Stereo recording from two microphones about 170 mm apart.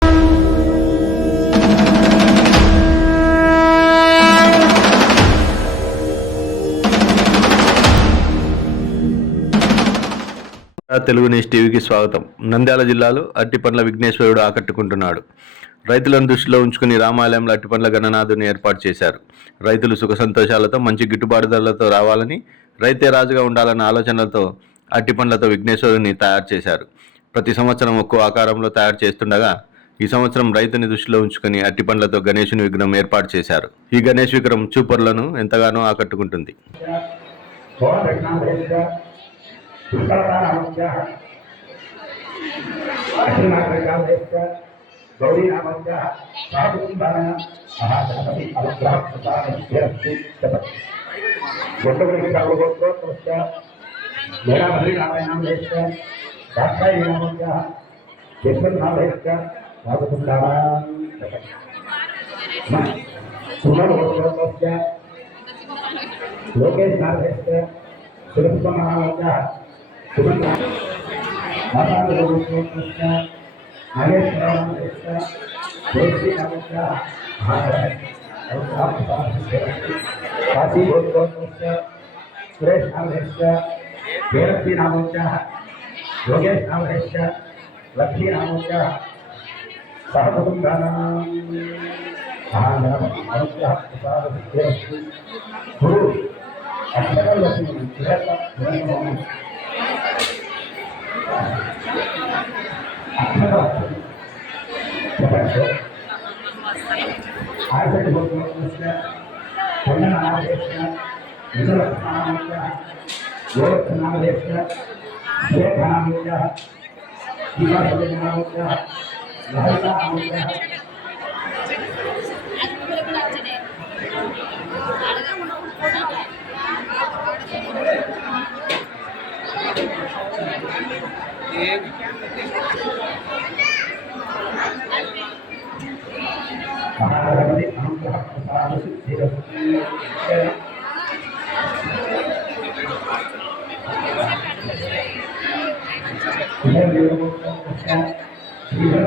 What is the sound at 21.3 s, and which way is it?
Speech, 65° left (ahead or behind).